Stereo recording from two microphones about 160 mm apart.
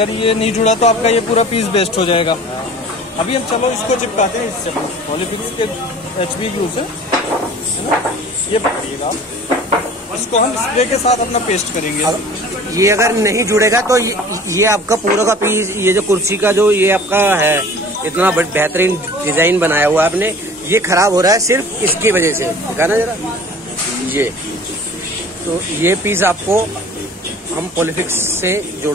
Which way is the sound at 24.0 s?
10° right (ahead or behind).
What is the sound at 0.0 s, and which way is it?
Speech, 35° left (ahead or behind).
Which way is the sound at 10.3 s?
45° left (ahead or behind).